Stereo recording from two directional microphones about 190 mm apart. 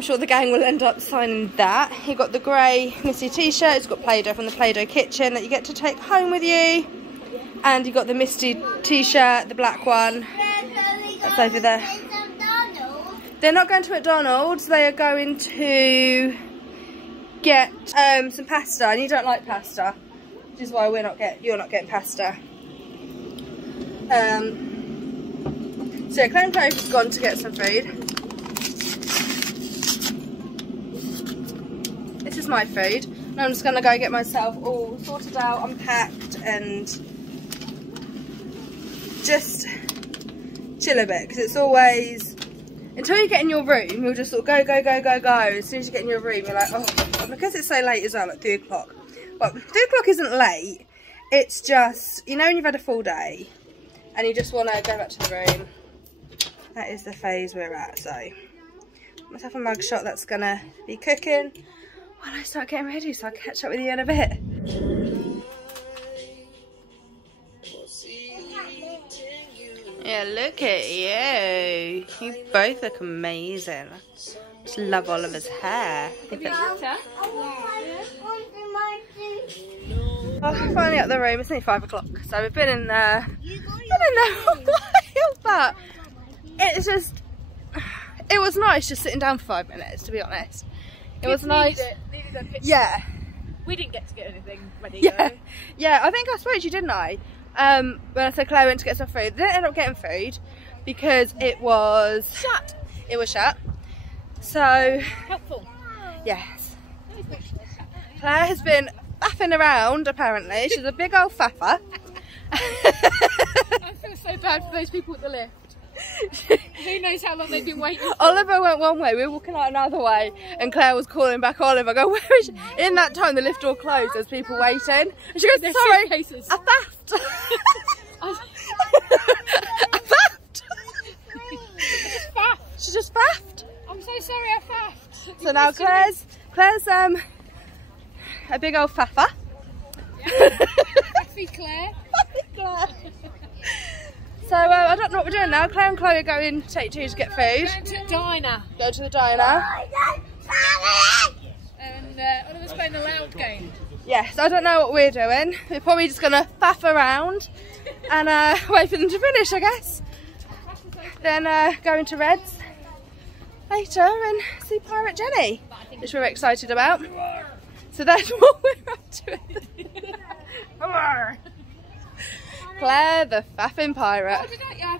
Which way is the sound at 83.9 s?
5° left (ahead or behind).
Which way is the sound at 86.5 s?
10° left (ahead or behind).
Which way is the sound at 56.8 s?
15° left (ahead or behind).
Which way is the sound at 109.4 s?
5° right (ahead or behind).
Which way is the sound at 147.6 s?
55° left (ahead or behind).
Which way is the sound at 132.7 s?
20° right (ahead or behind).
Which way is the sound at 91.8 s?
15° left (ahead or behind).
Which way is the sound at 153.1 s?
60° left (ahead or behind).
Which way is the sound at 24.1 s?
20° left (ahead or behind).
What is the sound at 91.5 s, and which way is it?
A woman's voice, 20° right (ahead or behind).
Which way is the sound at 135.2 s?
20° right (ahead or behind).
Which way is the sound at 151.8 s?
55° left (ahead or behind).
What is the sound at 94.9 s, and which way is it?
A woman's voice, 10° right (ahead or behind).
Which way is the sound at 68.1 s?
30° left (ahead or behind).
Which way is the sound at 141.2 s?
55° left (ahead or behind).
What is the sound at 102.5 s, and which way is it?
Speech, 20° left (ahead or behind).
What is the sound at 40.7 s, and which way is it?
Speech, 15° left (ahead or behind).